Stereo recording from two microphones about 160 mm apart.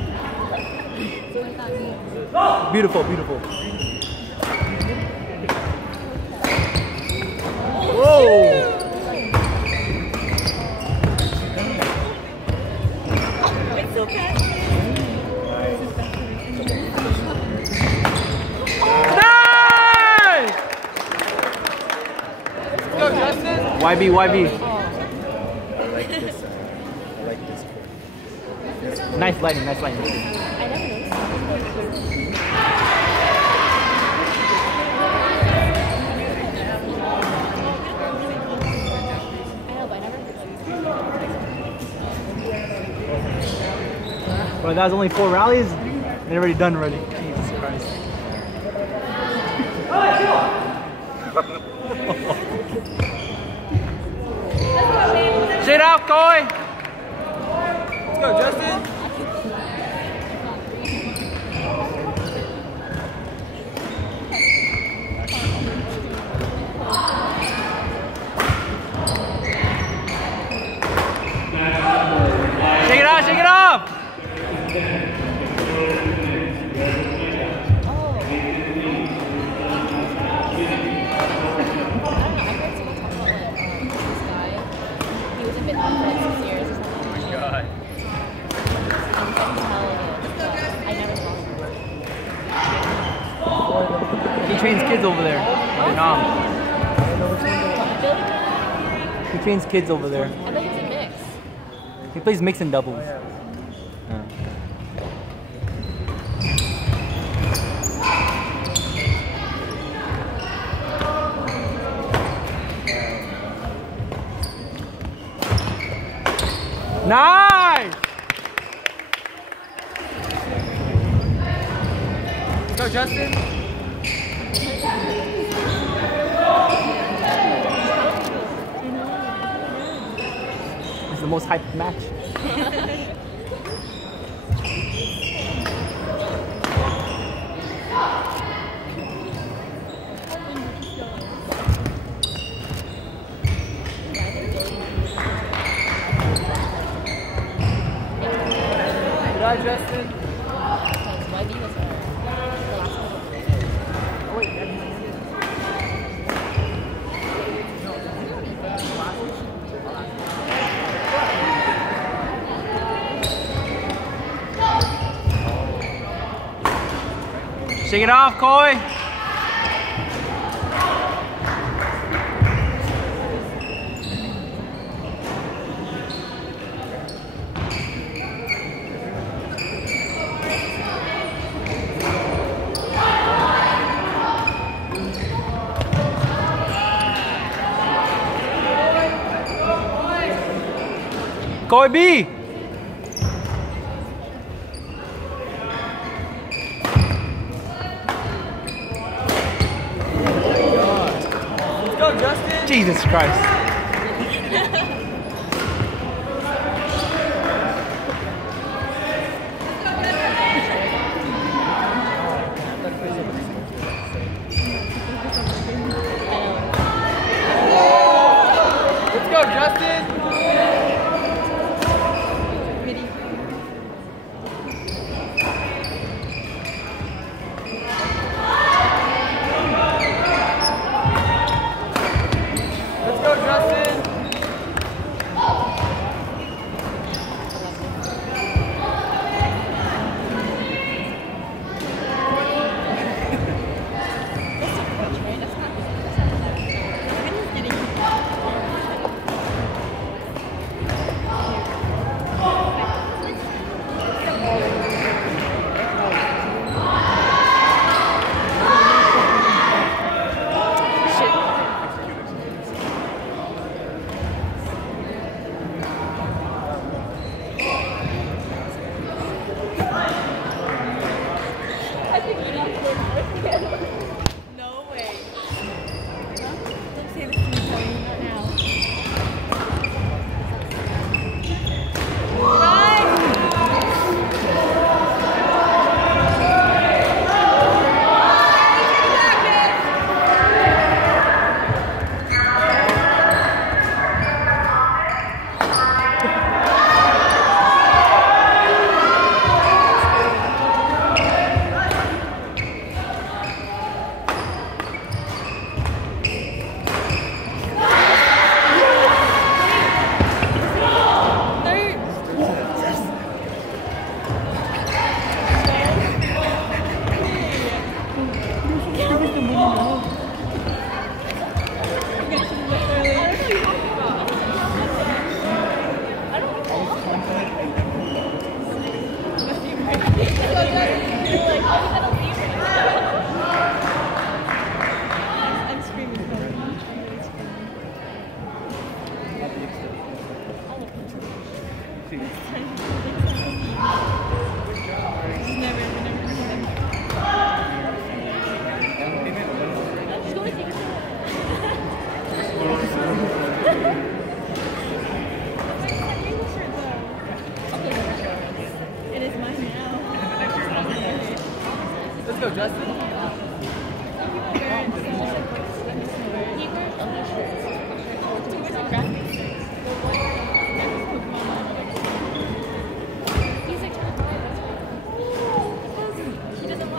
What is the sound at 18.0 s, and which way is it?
Basketball bounce, centre (ahead or behind).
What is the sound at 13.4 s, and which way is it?
Basketball bounce, 45° right (ahead or behind).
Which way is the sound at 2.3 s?
10° right (ahead or behind).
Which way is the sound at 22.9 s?
5° left (ahead or behind).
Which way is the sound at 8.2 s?
50° right (ahead or behind).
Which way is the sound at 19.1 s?
10° right (ahead or behind).